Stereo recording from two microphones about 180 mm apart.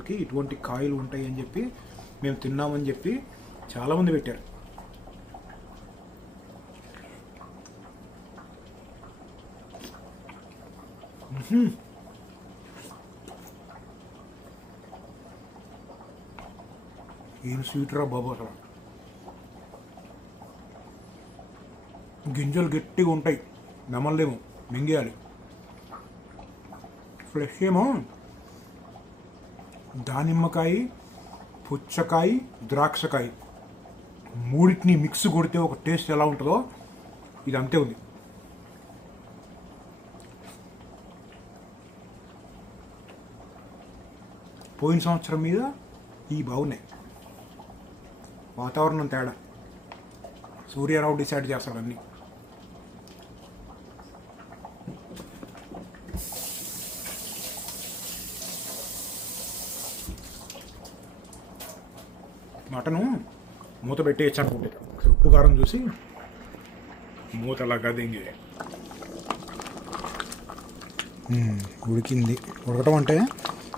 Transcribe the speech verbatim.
ఇటువంటి కాయలు ఉంటాయి అని చెప్పి మేము తిన్నామని చెప్పి చాలామంది పెట్టారు. ఏం స్వీట్ రా బాబు, అక్కడ గింజలు గట్టిగా ఉంటాయి, నమలలేము, మింగేయాలి. ఫ్రెష్ ఏమో దానిమ్మకాయ, పుచ్చకాయ, ద్రాక్షకాయ మూడింటిని మిక్స్ కొడితే ఒక టేస్ట్ ఎలా ఉంటుందో ఇది అంతే ఉంది. పోయిన సంవత్సరం మీద ఈ బాగున్నాయి. వాతావరణం తేడా, సూర్యారావు డిసైడ్ చేస్తాడు అన్నీ. మటను మూత పెట్టేయచ్చు అనుకుంటే ఉప్పు కారం చూసి మూత అలాగా దింగే ఉడికింది. ఉడకటం అంటే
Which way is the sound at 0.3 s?
5° left (ahead or behind).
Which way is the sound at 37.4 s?
15° left (ahead or behind).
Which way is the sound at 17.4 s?
15° left (ahead or behind).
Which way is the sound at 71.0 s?
25° left (ahead or behind).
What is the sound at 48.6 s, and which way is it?
Speech, 15° left (ahead or behind).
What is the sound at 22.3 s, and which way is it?
Speech, 15° left (ahead or behind).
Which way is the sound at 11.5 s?
10° left (ahead or behind).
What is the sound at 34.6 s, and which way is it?
Speech, 10° left (ahead or behind).